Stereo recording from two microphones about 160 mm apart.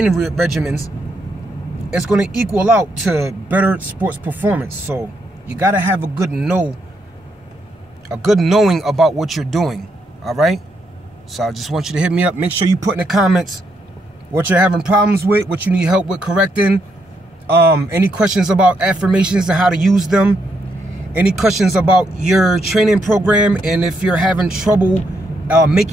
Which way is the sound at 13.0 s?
Centre (ahead or behind).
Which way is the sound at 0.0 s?
Centre (ahead or behind).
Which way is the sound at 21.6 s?
5° right (ahead or behind).